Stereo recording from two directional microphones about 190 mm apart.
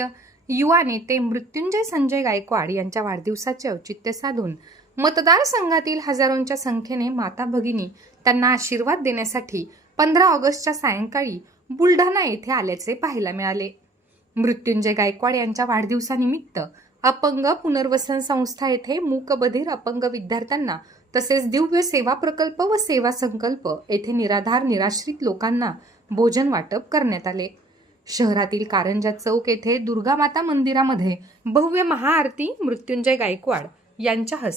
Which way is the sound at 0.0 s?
15° right (ahead or behind).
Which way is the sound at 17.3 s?
20° right (ahead or behind).